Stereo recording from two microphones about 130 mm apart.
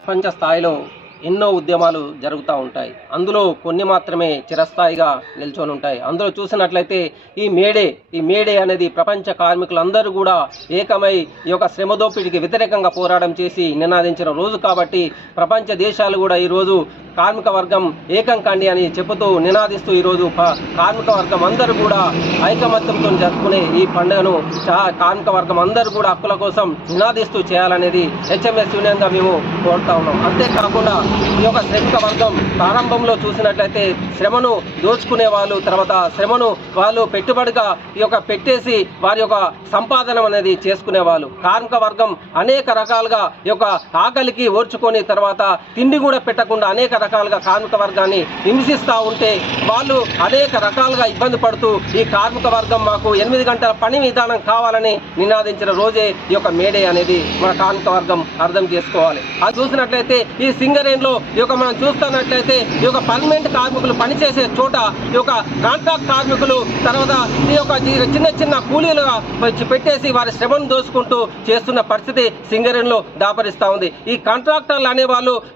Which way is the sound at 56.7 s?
15° left (ahead or behind).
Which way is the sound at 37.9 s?
15° left (ahead or behind).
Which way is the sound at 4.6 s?
20° left (ahead or behind).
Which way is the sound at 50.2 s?
15° left (ahead or behind).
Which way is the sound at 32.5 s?
20° left (ahead or behind).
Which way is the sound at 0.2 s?
25° left (ahead or behind).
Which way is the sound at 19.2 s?
25° left (ahead or behind).